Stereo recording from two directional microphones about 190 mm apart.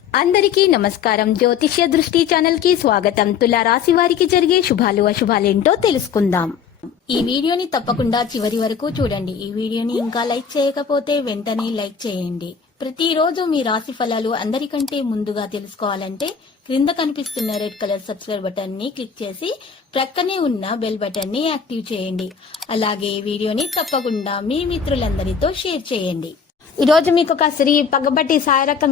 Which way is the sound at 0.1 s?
55° left (ahead or behind).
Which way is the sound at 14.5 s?
25° left (ahead or behind).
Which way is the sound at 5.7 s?
25° left (ahead or behind).